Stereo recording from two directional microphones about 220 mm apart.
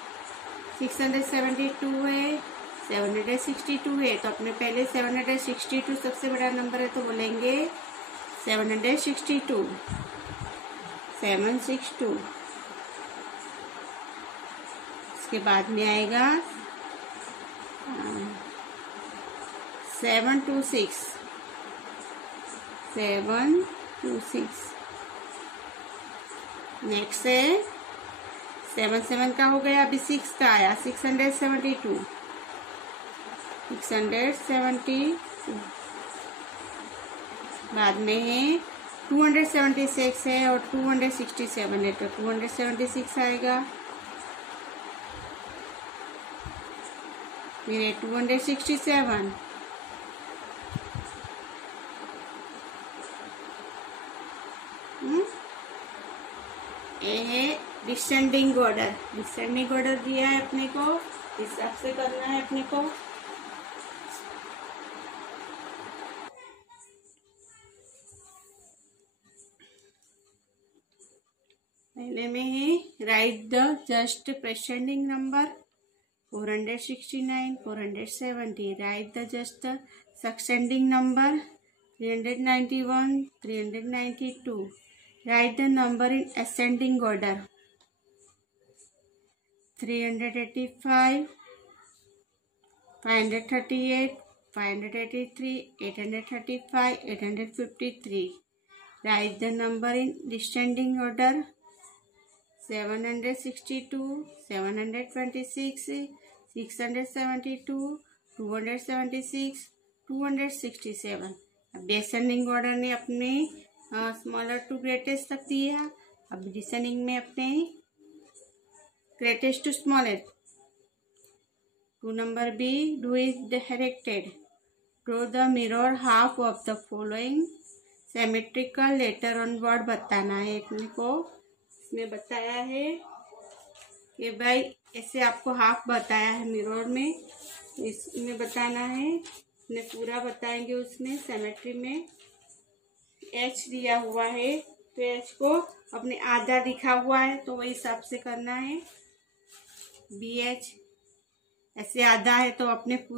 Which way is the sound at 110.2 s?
50° right (ahead or behind).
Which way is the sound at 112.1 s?
50° right (ahead or behind).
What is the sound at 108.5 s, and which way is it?
Speech, 50° right (ahead or behind).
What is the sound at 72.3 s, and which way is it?
A woman's voice, 50° right (ahead or behind).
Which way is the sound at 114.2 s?
50° right (ahead or behind).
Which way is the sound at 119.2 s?
55° right (ahead or behind).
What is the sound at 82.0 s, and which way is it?
A woman's voice, 50° right (ahead or behind).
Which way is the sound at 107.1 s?
50° right (ahead or behind).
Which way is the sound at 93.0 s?
50° right (ahead or behind).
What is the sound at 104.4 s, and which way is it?
Speech, 50° right (ahead or behind).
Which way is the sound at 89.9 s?
50° right (ahead or behind).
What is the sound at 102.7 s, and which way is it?
Speech, 50° right (ahead or behind).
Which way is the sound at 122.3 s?
50° right (ahead or behind).